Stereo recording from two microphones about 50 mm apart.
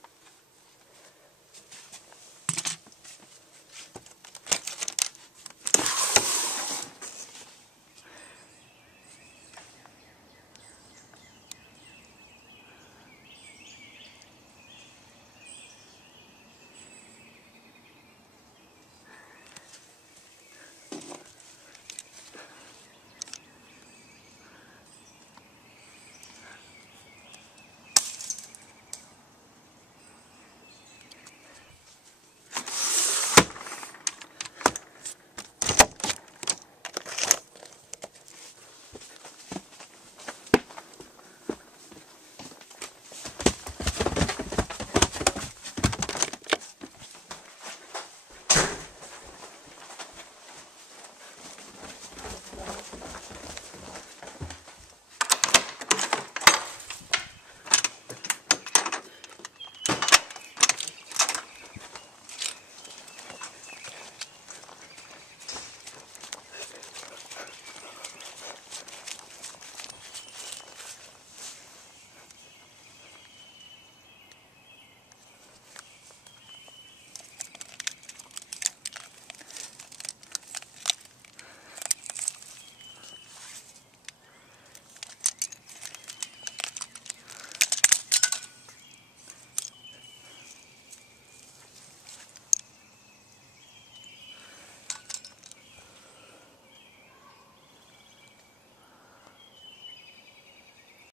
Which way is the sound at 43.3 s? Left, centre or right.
Centre.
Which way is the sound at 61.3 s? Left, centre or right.
Centre.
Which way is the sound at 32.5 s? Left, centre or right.
Left.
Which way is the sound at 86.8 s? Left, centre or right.
Centre.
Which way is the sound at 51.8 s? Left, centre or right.
Centre.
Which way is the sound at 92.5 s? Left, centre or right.
Centre.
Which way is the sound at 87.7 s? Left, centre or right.
Centre.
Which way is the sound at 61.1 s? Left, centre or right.
Centre.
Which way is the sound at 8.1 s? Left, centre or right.
Centre.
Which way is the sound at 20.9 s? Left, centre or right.
Centre.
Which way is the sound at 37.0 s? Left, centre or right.
Centre.